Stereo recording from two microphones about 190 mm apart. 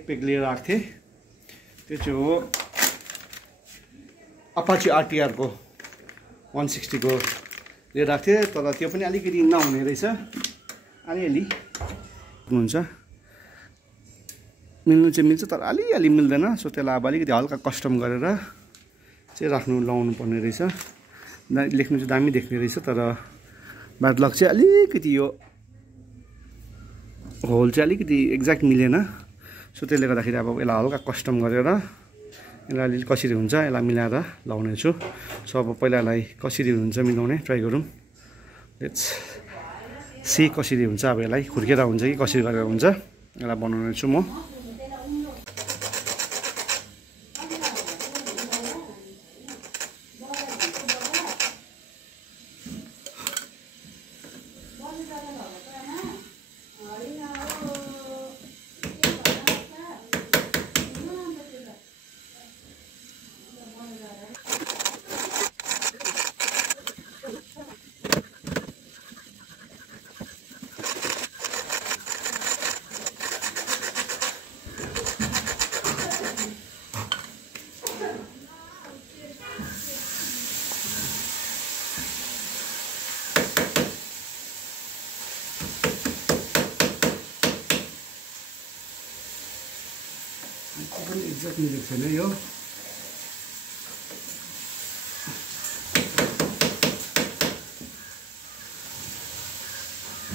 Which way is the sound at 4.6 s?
Centre (ahead or behind).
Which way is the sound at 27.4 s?
5° right (ahead or behind).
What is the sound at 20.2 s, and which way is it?
Speech, 10° right (ahead or behind).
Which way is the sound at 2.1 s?
15° right (ahead or behind).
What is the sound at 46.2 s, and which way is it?
Rub, 15° right (ahead or behind).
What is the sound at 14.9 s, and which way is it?
Speech, 20° right (ahead or behind).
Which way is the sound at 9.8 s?
15° right (ahead or behind).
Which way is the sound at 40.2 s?
Centre (ahead or behind).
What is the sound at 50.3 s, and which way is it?
Filing, 15° right (ahead or behind).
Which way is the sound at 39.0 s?
Centre (ahead or behind).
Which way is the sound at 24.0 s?
25° right (ahead or behind).